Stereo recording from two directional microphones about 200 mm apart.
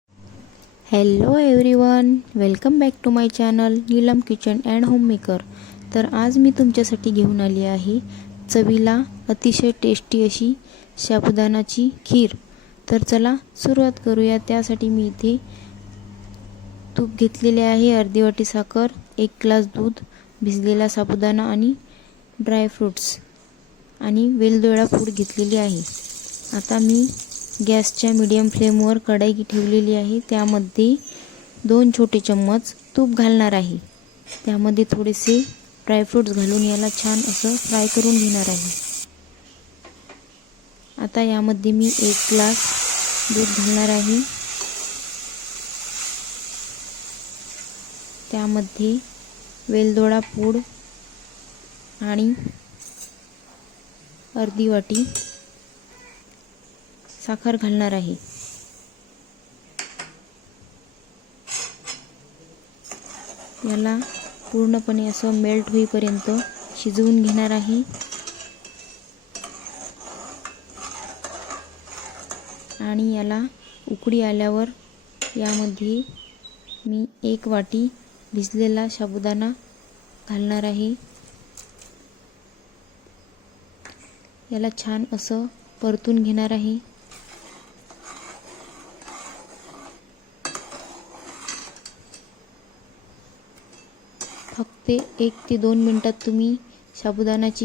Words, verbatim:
Hello everyone, welcome back to my channel Neelam kitchen and home maker. तर आज मी तुमच्यासाठी घेऊन आली आहे चवीला अतिशय टेस्टी अशी साबुदाणाची खीर। तर चला सुरुवात करूया। त्यासाठी मी इथे तूप घेतलेले आहे, अर्धी वाटी साखर, एक ग्लास दूध, भिजलेला साबुदाणा आणि ड्राय फ्रूट्स आणि वेलदोडा पूड घेतलेली आहे। आता मी गॅसच्या मीडियम फ्लेमवर कढई ठेवलेली आहे। त्यामध्ये दोन छोटे चम्मच तूप घालणार आहे। त्यामध्ये थोडेसे ड्रायफ्रूट्स घालून याला छान असं फ्राय करून घेणार आहे। आता यामध्ये मी एक ग्लास दूध घालणार आहे। त्यामध्ये वेलदोडा पूड आणि अर्धी वाटी साखर घालणार आहे। याला पूर्णपणे असं मेल्ट होईपर्यंत शिजवून घेणार आहे। आणि याला उकळी आल्यावर यामध्ये मी एक वाटी भिजलेला साबुदाणा घालणार आहे। याला छान असं परतून घेणार आहे। फक्त एक ते दोन मिनिटात तुम्ही साबुदाणाची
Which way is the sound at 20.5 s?
60° left (ahead or behind).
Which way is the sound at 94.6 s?
45° left (ahead or behind).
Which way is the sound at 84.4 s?
45° left (ahead or behind).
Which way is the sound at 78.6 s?
50° left (ahead or behind).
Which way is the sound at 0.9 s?
60° left (ahead or behind).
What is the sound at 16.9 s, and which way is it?
Speech, 60° left (ahead or behind).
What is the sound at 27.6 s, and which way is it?
Speech, 55° left (ahead or behind).